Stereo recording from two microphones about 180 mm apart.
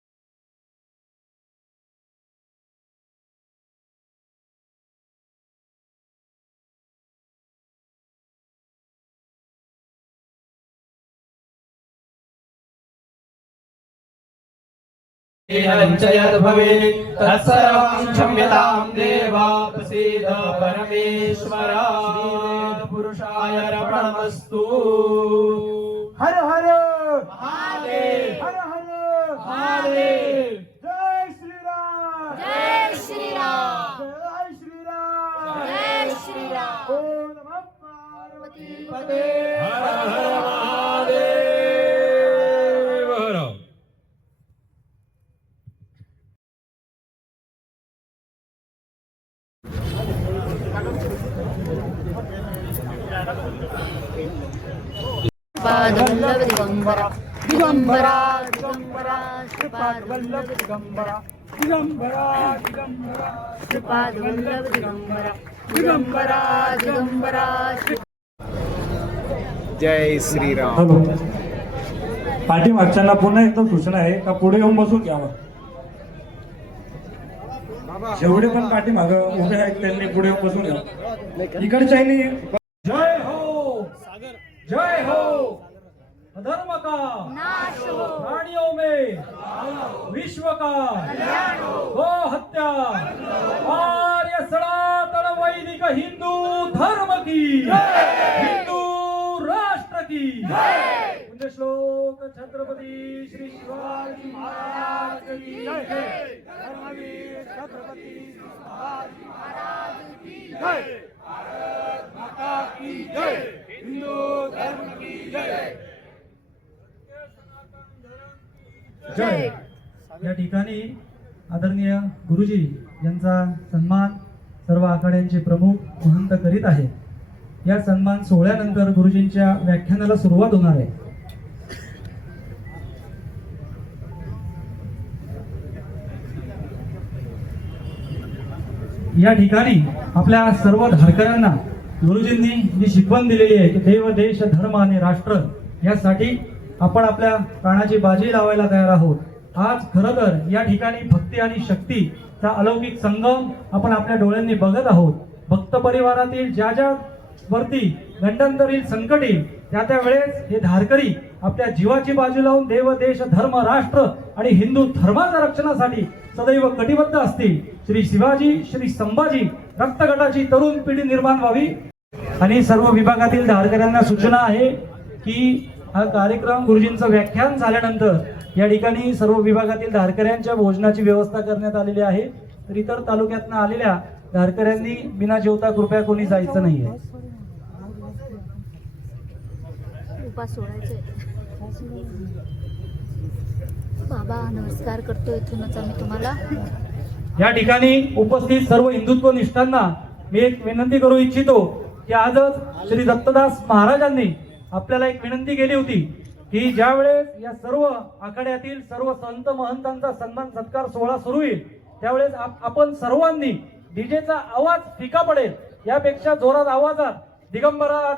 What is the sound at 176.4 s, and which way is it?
A man's voice, 5° right (ahead or behind).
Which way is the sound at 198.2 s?
Centre (ahead or behind).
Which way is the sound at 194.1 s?
5° left (ahead or behind).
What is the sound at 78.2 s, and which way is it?
Speech, 60° right (ahead or behind).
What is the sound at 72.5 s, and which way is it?
A man's voice, 15° right (ahead or behind).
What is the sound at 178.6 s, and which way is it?
A man's voice, centre (ahead or behind).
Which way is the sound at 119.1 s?
10° left (ahead or behind).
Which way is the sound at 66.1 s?
5° left (ahead or behind).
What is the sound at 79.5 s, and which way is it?
A man's voice, 75° right (ahead or behind).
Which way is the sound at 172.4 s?
Centre (ahead or behind).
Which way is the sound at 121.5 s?
5° left (ahead or behind).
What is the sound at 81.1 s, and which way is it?
Chatter, 20° left (ahead or behind).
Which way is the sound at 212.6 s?
5° left (ahead or behind).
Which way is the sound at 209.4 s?
10° right (ahead or behind).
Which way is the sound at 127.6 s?
10° left (ahead or behind).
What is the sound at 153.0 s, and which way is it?
A man's voice, 10° left (ahead or behind).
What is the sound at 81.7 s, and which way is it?
Speech, 65° right (ahead or behind).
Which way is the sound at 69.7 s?
Centre (ahead or behind).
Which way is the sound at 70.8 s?
15° right (ahead or behind).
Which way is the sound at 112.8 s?
5° right (ahead or behind).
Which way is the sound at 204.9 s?
Centre (ahead or behind).